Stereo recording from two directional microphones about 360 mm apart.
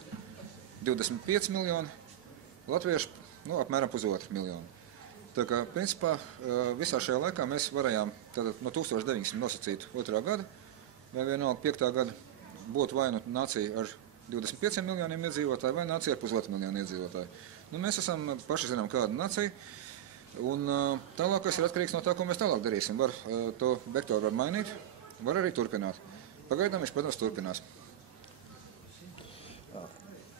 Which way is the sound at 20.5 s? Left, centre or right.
Right.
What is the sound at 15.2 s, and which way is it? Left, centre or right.
Speech, right.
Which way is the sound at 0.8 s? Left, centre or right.
Right.